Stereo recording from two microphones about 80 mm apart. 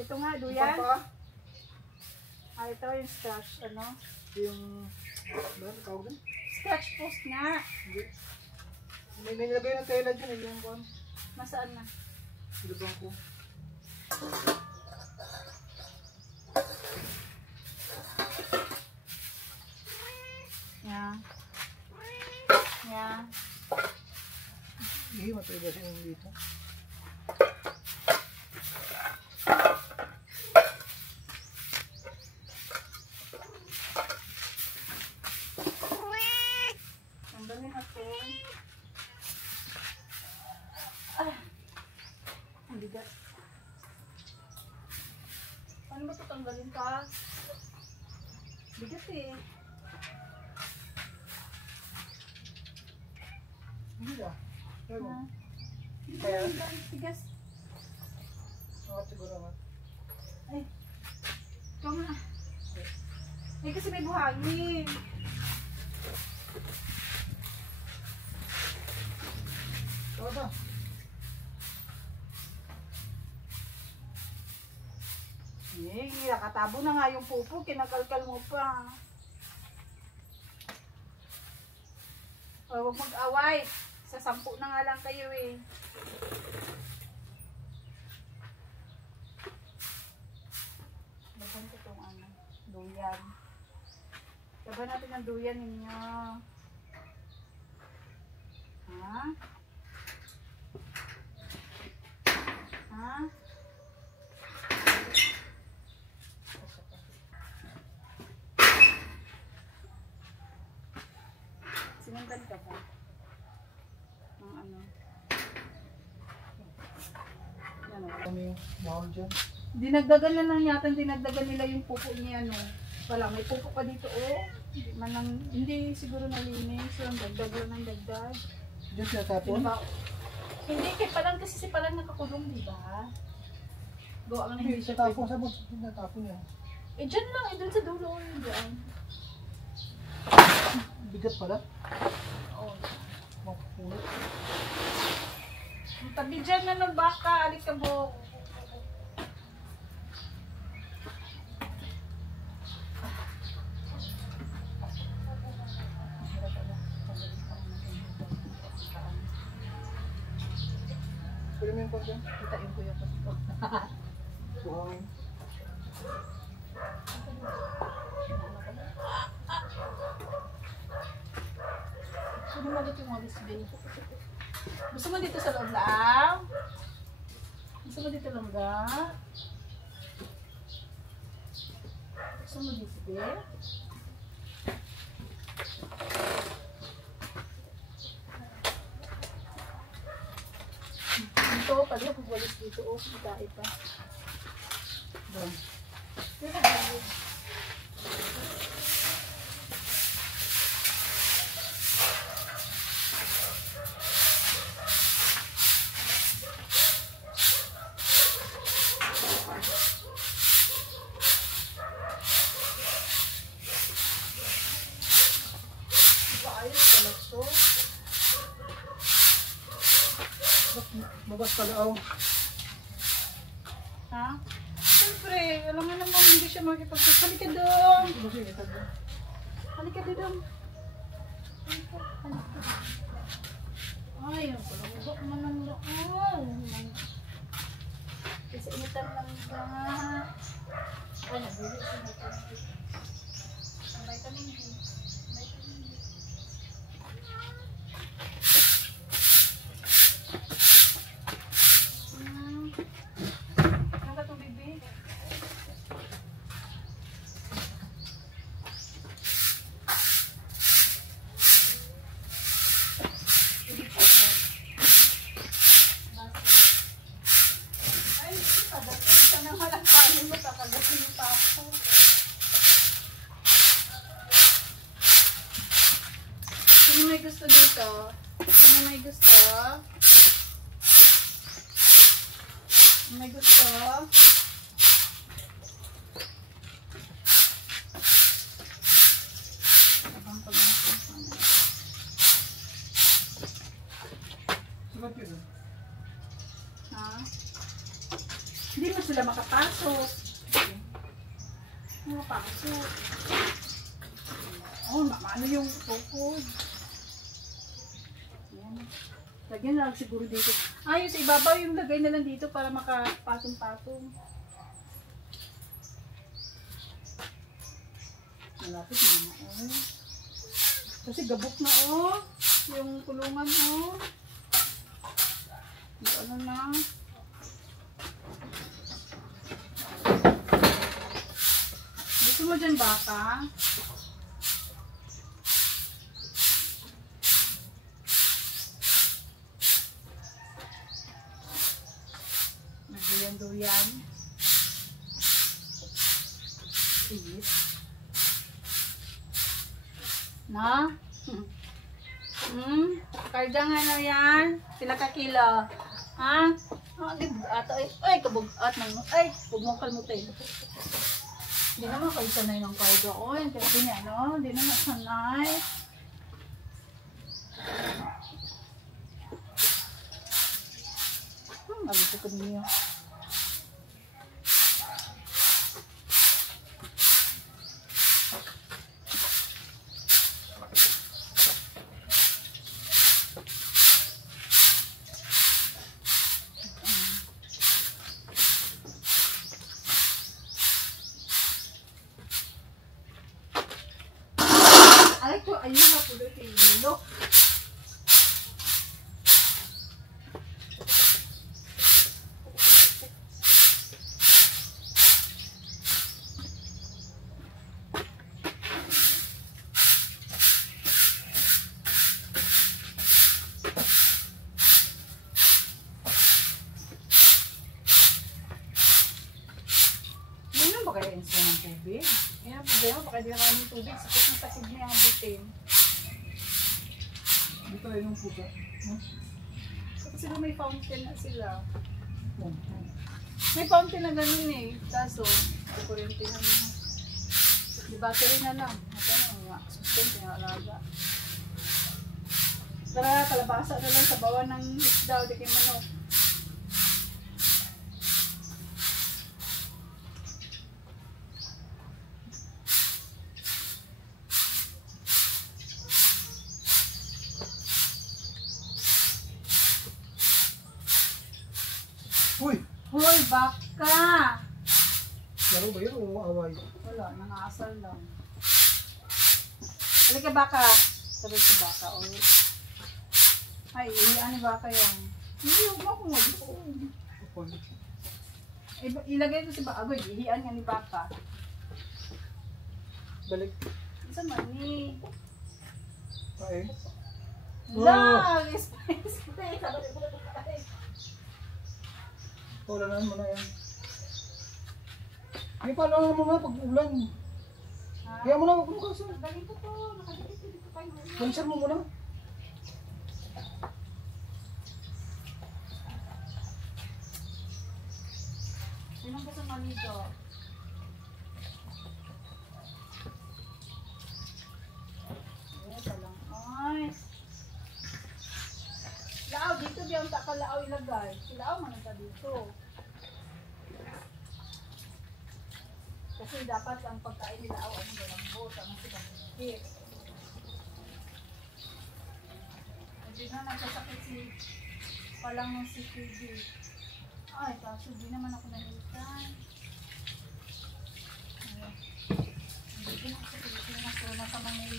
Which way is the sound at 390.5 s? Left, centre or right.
Centre.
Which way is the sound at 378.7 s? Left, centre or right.
Centre.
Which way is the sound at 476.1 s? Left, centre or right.
Centre.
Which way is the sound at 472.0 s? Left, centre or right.
Centre.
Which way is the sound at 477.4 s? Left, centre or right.
Right.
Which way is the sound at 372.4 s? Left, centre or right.
Centre.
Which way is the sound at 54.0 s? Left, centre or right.
Right.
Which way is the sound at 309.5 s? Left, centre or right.
Right.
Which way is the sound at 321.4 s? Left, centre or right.
Centre.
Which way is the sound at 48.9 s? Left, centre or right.
Right.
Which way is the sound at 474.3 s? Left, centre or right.
Centre.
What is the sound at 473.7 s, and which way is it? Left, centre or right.
Snake, centre.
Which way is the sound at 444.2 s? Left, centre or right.
Right.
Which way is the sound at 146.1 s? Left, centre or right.
Centre.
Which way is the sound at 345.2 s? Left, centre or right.
Centre.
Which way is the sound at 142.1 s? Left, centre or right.
Centre.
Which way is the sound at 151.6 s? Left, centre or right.
Centre.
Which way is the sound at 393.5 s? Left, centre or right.
Centre.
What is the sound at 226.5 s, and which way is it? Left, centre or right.
Speech, centre.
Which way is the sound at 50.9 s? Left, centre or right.
Right.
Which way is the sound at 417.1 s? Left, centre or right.
Centre.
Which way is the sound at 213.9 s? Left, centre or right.
Centre.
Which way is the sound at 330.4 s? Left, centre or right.
Centre.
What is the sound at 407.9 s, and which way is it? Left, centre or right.
Dog, right.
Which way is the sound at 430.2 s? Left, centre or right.
Centre.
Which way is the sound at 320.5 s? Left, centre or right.
Centre.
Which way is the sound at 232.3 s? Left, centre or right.
Right.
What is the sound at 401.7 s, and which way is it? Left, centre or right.
Snake, centre.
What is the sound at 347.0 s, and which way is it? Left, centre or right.
Speech, centre.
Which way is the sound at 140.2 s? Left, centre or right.
Centre.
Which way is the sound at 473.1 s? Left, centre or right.
Centre.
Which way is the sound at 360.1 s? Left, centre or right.
Centre.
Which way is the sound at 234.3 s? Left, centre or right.
Centre.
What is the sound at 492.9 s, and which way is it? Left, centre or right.
A woman's voice, centre.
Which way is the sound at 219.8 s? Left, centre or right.
Centre.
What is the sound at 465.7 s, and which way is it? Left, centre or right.
Speech, right.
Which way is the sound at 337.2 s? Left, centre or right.
Centre.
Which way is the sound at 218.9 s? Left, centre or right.
Centre.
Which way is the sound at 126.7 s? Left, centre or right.
Centre.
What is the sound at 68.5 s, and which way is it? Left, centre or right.
Music, right.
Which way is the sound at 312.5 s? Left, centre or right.
Right.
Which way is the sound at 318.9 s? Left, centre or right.
Centre.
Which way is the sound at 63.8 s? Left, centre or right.
Right.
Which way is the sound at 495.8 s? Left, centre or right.
Centre.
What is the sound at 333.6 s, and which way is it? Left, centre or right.
Speech, centre.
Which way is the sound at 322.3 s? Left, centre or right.
Centre.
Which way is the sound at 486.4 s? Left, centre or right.
Centre.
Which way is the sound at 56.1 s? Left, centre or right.
Right.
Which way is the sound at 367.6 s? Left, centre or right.
Centre.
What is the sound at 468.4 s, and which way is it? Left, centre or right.
Snake, centre.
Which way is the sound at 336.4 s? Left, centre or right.
Centre.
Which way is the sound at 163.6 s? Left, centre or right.
Centre.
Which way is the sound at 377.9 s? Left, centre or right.
Centre.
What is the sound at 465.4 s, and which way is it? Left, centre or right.
Snake, centre.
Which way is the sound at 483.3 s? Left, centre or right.
Centre.